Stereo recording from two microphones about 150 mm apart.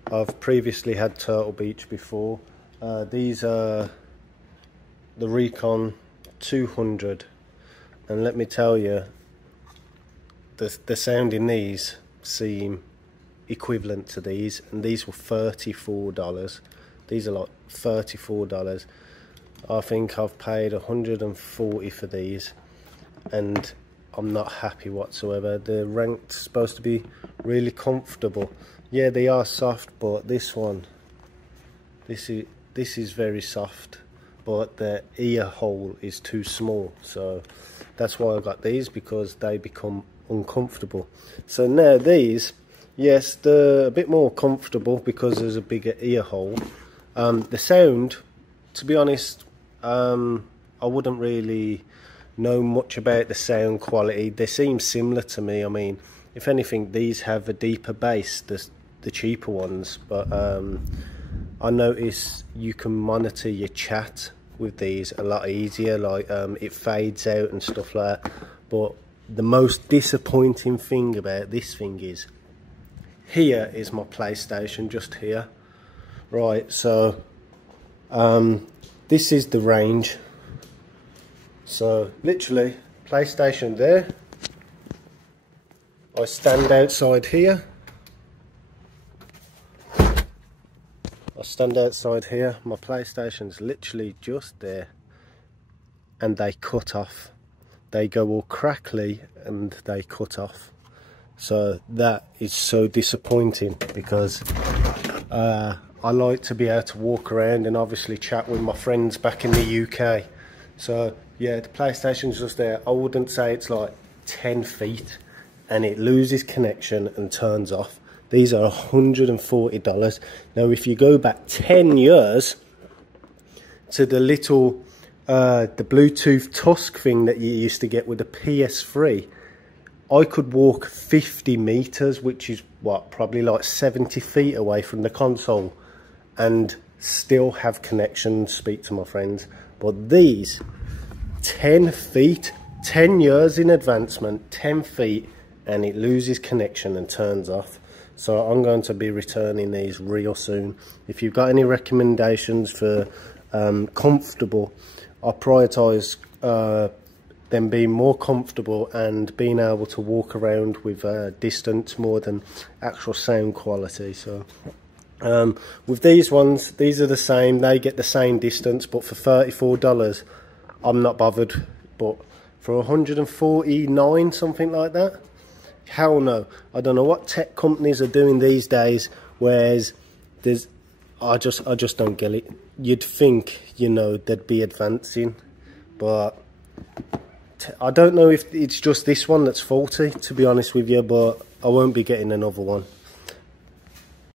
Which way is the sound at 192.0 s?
25° right (ahead or behind).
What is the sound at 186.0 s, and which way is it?
Speech, centre (ahead or behind).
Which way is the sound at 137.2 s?
10° right (ahead or behind).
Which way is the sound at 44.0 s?
20° right (ahead or behind).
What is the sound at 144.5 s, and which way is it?
Speech, 10° right (ahead or behind).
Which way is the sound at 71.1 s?
5° right (ahead or behind).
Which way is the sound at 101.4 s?
35° right (ahead or behind).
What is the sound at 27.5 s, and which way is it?
Speech, centre (ahead or behind).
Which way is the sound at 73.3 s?
Centre (ahead or behind).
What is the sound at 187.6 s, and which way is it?
Speech, 15° right (ahead or behind).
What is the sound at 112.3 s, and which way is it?
Speech, 15° right (ahead or behind).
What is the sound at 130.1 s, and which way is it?
Speech, 5° right (ahead or behind).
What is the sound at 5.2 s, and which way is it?
Speech, 5° left (ahead or behind).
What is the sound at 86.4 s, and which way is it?
Speech, 60° right (ahead or behind).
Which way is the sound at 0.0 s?
5° left (ahead or behind).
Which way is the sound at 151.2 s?
10° right (ahead or behind).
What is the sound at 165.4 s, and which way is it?
Speech, 25° right (ahead or behind).